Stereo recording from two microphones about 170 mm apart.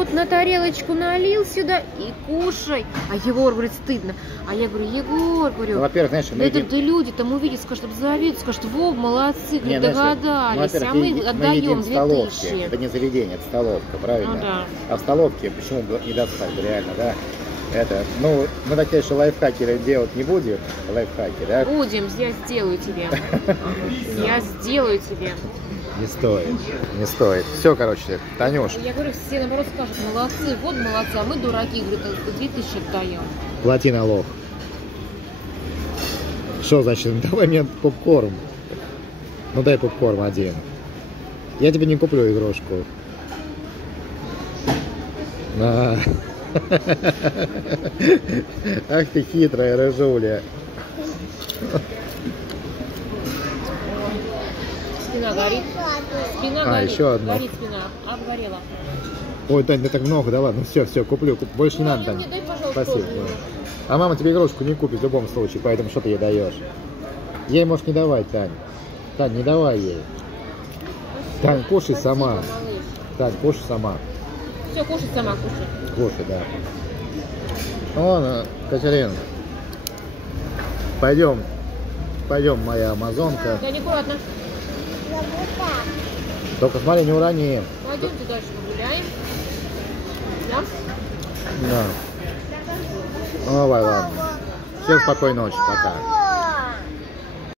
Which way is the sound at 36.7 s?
40° left (ahead or behind).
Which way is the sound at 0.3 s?
90° right.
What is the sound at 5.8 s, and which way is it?
Speech, 5° right (ahead or behind).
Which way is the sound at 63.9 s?
30° left (ahead or behind).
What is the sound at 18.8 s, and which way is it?
Speech, 5° right (ahead or behind).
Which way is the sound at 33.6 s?
35° left (ahead or behind).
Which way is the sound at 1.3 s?
15° right (ahead or behind).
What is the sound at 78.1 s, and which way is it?
Speech, 25° left (ahead or behind).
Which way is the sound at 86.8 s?
30° left (ahead or behind).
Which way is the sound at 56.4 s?
30° right (ahead or behind).